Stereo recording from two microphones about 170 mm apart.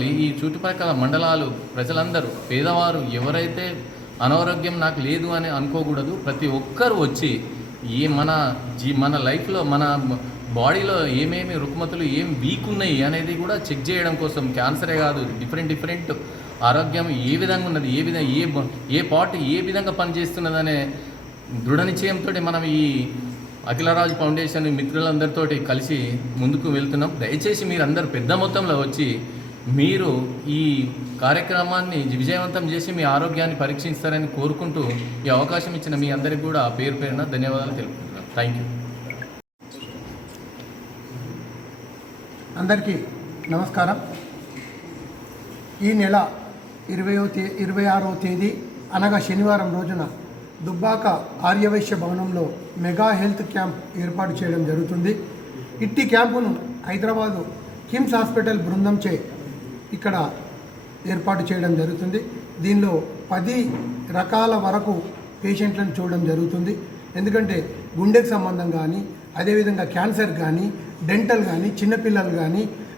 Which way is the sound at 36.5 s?
Centre (ahead or behind).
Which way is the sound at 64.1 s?
Centre (ahead or behind).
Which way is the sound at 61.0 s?
Centre (ahead or behind).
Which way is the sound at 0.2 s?
Centre (ahead or behind).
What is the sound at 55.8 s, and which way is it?
A man's voice, centre (ahead or behind).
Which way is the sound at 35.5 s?
Centre (ahead or behind).